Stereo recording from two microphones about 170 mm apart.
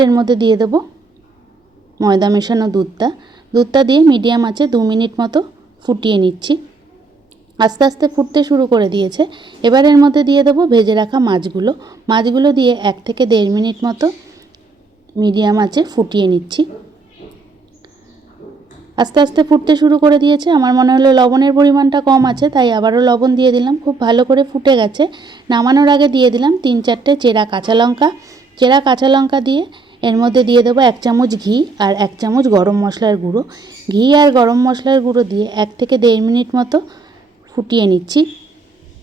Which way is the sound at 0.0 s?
25° right (ahead or behind).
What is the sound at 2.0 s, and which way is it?
A woman's voice, 25° right (ahead or behind).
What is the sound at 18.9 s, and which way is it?
A woman's voice, 25° right (ahead or behind).